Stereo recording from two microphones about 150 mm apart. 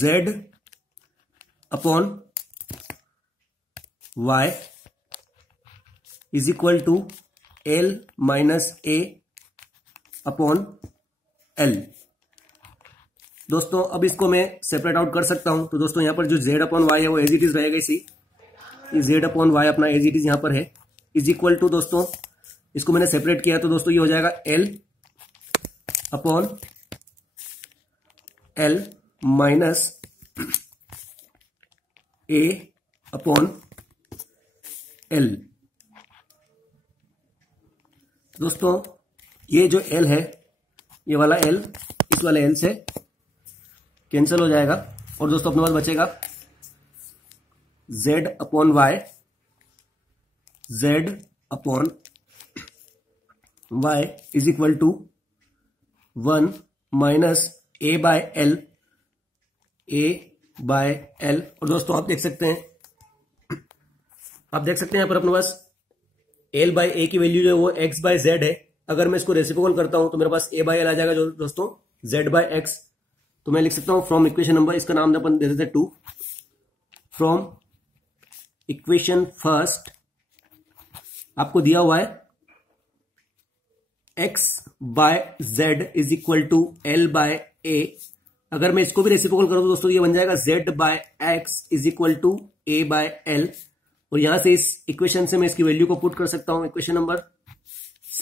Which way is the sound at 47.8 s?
10° left (ahead or behind).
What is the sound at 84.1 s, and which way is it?
A man's voice, 15° left (ahead or behind).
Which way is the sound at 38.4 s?
10° left (ahead or behind).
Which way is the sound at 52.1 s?
10° left (ahead or behind).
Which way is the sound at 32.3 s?
15° left (ahead or behind).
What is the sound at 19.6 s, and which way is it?
Speech, 15° left (ahead or behind).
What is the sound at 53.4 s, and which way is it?
Speech, 10° left (ahead or behind).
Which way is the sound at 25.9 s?
15° left (ahead or behind).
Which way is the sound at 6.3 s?
15° left (ahead or behind).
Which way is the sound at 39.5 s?
15° left (ahead or behind).